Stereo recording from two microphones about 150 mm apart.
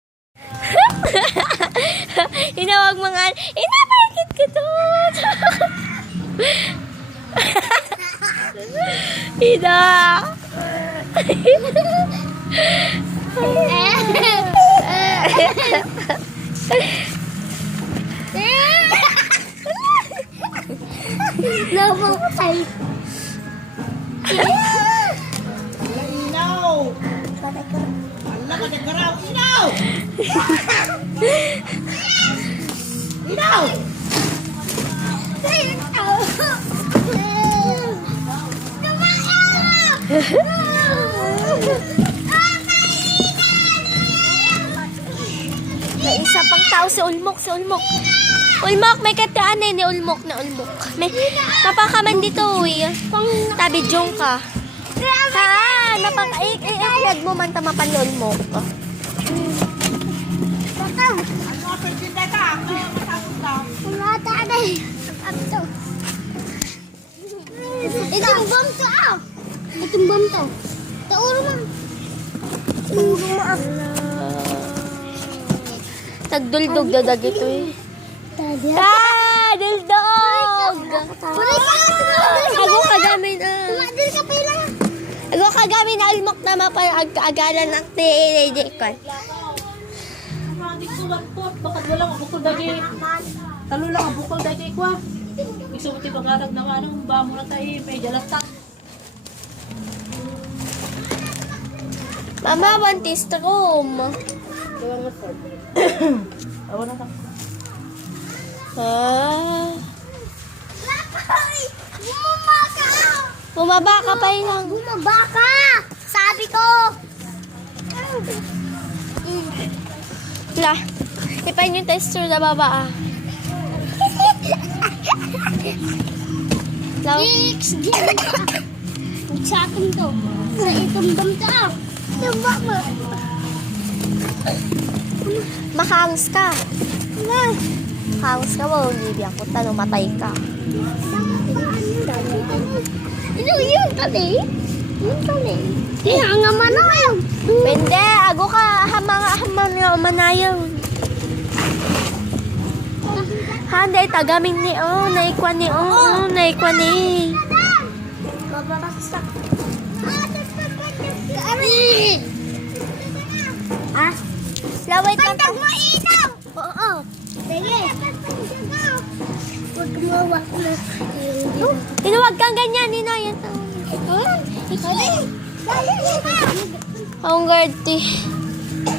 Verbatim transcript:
Inawag mga, inapakit ka doon. Ina. Labo patay. Inaw. Patay ka. Allah ka nagkaraw. Inaw. Inaw. May isa pang tao si Ulmok, si Ulmok. Ulmok, may kataan eh ni Ulmok na Ulmok. May napakaman dito eh. Tabi jong ka. Ha, napaka-ik-ik mo man tamapan ni Ulmok. Itong bom to ah. Itong bom to. Tauro mo. Tauro mo ah. Nagduldog dadag ito eh. Ah, duldog. Ako kagamin ah. Tumadil ka pala. Ako kagamin na Ulmok na mapag-agalan ng tinejekon. Hindi ko wagpot. Bakit wala ang bukol dagi. Talo lang ang bukol dagi ko ah. Gusto mo tayo pag-arag na anong ba mo na tayo, may jalatak. Mama, wantis room. Awa na tak. Ah. Bumaba ka! Bumaba ka pa lang. Bumaba ka! Sabi ko! La, ipain yung tester na baba ah. Next, sa akin to. Sa itumbam to. Tumba mo. Makangs ka. Makangs ka mo. Hindi ako tanong matay ka. Ito yung tali. Yung tali. Kaya nga manayaw. Pwede. Ako ka. Hamang manayaw. Handay tagaming ni oh, naikwan ni oh, naikwan ni. Babarasak. Ah, laway lang tag mainam. Oo. Sige. Wag mo wag na. Inuwag kang ganyan, Ninoy. Ito. Ito. Hungry.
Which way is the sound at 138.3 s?
20° left (ahead or behind).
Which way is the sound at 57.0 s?
20° left (ahead or behind).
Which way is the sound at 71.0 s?
35° left (ahead or behind).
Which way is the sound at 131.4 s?
50° left (ahead or behind).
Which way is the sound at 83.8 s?
15° left (ahead or behind).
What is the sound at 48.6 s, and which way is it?
A woman's voice, 5° left (ahead or behind).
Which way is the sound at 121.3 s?
65° left (ahead or behind).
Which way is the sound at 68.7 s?
45° left (ahead or behind).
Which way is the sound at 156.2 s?
Centre (ahead or behind).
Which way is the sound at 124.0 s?
15° right (ahead or behind).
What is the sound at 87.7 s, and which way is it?
A woman's voice, 60° left (ahead or behind).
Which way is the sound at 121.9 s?
30° left (ahead or behind).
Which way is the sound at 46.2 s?
15° left (ahead or behind).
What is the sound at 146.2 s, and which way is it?
A woman's voice, 10° left (ahead or behind).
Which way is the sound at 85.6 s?
30° left (ahead or behind).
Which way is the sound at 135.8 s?
20° left (ahead or behind).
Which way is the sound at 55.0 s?
15° left (ahead or behind).